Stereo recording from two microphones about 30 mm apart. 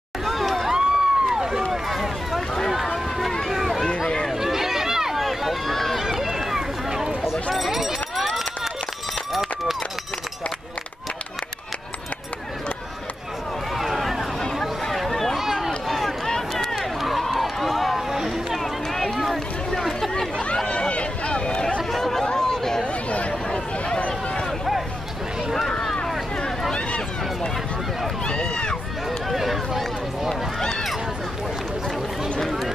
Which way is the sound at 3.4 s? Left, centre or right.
Centre.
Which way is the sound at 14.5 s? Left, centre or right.
Centre.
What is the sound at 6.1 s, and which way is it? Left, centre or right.
Run, centre.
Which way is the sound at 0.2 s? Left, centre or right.
Centre.